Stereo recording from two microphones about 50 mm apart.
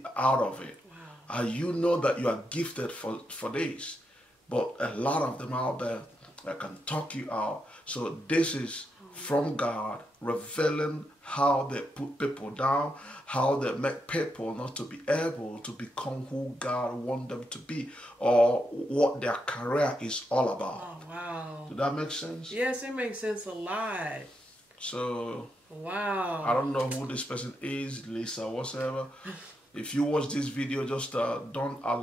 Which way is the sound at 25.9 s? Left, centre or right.
Right.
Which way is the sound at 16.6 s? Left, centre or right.
Left.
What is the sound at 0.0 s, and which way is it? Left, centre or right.
Speech, left.